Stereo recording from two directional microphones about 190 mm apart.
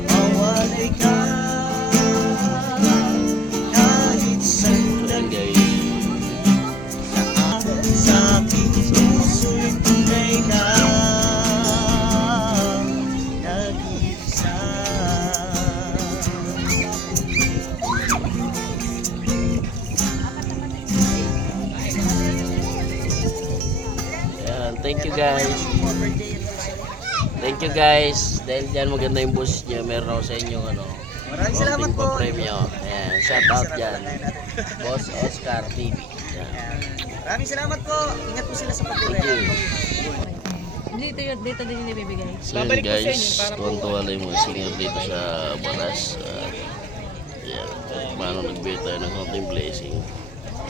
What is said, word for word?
mawalay ka kahit sandali. Sa aking puso'y tunay na nag-iisa. Yan, thank you guys. Thank you guys. Dahil dyan maganda yung boses niya, meron ako sa inyo ano. Maraming salamat po. Premio. Ayan, shout out dyan. Boss Oscar T V. Ayan. Maraming salamat po. Ingat po sila sa pagkakita. Dito yun, dito din yung ibibigay. So yun guys, tuwan-tuwa lang yung mga singer dito sa Baras. Uh, ayan, paano nagbigay tayo ng konting blessing.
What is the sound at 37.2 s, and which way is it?
Speech, 15° left (ahead or behind).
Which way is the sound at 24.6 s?
5° right (ahead or behind).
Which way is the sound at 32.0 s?
10° right (ahead or behind).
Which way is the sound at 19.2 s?
Centre (ahead or behind).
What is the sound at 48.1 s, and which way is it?
Speech, 5° left (ahead or behind).